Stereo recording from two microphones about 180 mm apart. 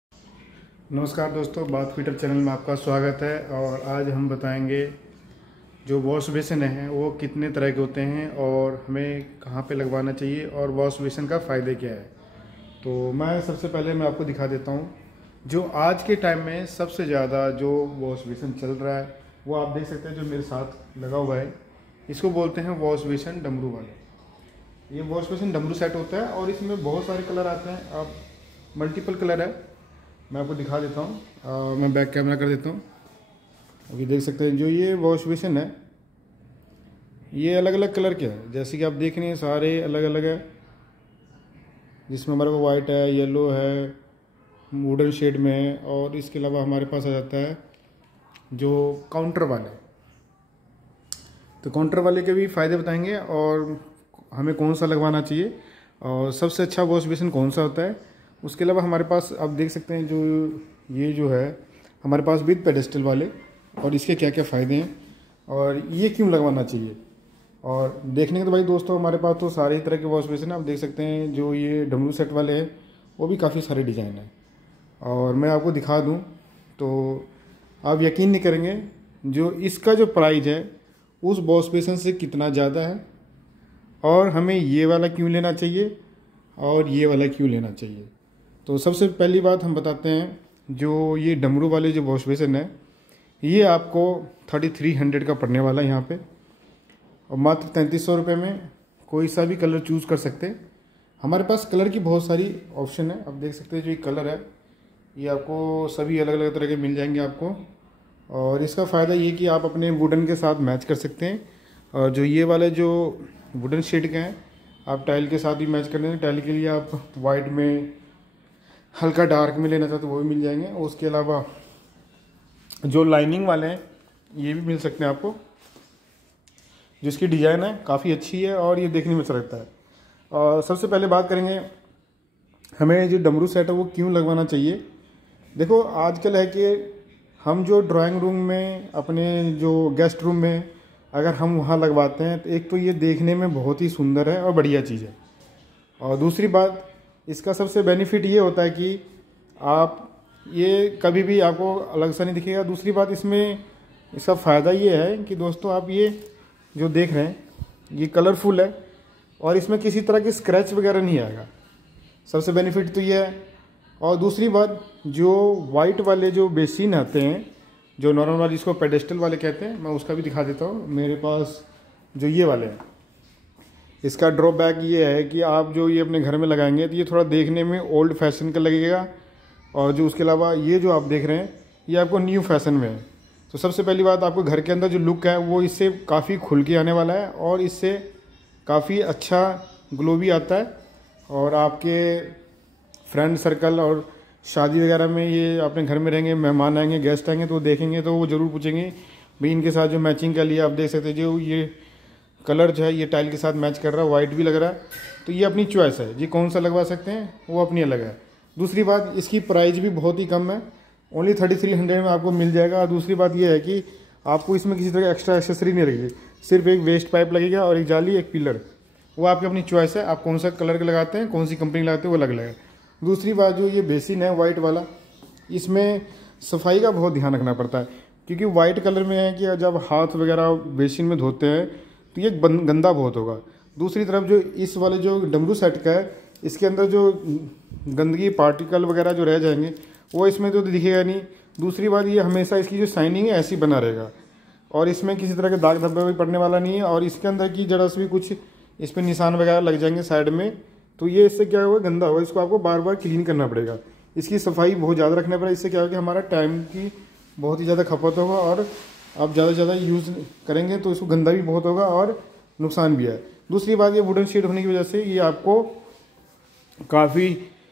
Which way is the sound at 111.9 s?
Centre (ahead or behind).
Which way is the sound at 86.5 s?
45° right (ahead or behind).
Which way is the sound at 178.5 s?
5° right (ahead or behind).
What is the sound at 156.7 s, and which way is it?
Speech, 10° right (ahead or behind).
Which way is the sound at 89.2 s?
30° right (ahead or behind).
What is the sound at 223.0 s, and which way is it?
A man's voice, 20° right (ahead or behind).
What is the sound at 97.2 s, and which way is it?
Speech, 15° right (ahead or behind).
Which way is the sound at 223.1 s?
20° right (ahead or behind).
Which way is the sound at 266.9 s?
10° left (ahead or behind).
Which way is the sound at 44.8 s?
40° left (ahead or behind).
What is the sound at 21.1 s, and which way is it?
A man's voice, 5° right (ahead or behind).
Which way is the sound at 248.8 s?
5° left (ahead or behind).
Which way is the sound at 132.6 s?
15° right (ahead or behind).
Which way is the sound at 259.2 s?
30° right (ahead or behind).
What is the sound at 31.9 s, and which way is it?
A man's voice, 60° right (ahead or behind).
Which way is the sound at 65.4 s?
15° right (ahead or behind).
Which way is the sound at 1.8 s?
15° right (ahead or behind).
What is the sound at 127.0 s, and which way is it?
A man's voice, centre (ahead or behind).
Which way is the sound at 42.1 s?
20° left (ahead or behind).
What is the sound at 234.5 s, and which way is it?
A man's voice, 25° right (ahead or behind).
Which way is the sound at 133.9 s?
20° right (ahead or behind).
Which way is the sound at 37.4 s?
10° right (ahead or behind).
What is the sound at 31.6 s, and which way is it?
Speech, 40° right (ahead or behind).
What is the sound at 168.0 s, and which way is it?
A man's voice, 5° left (ahead or behind).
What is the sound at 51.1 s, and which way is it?
Clicking, 25° right (ahead or behind).